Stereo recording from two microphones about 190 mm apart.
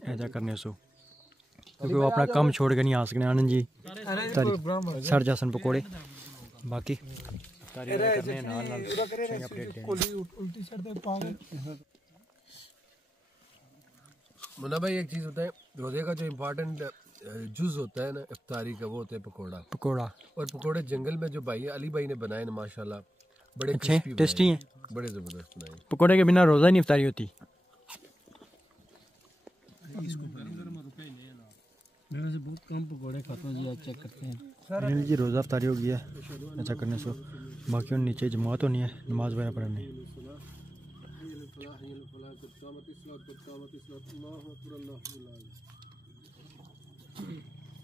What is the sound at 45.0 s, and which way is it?
Speech, 15° right (ahead or behind).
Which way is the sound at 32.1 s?
65° left (ahead or behind).